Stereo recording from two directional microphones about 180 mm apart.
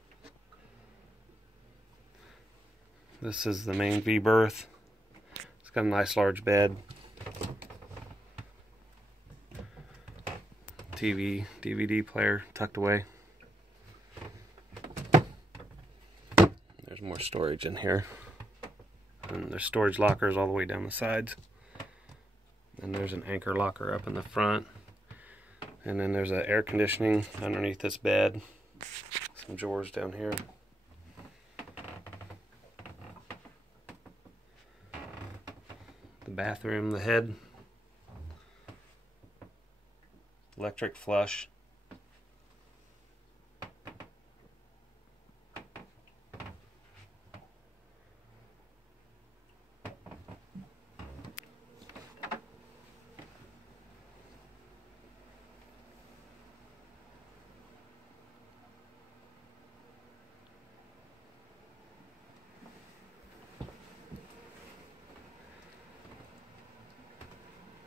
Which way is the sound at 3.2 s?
5° right (ahead or behind).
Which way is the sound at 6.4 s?
15° right (ahead or behind).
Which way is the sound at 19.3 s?
5° right (ahead or behind).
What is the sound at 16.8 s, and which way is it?
Speech, 30° right (ahead or behind).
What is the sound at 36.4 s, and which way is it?
Speech, 5° right (ahead or behind).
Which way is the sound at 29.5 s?
10° right (ahead or behind).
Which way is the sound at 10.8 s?
Centre (ahead or behind).